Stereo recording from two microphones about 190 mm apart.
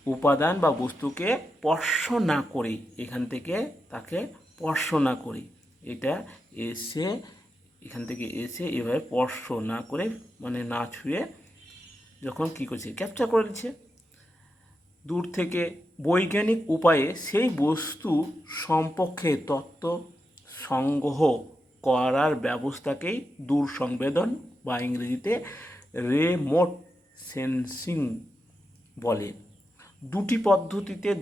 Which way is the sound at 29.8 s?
10° left (ahead or behind).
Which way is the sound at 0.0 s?
10° left (ahead or behind).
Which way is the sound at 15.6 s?
5° left (ahead or behind).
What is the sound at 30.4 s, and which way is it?
Speech, centre (ahead or behind).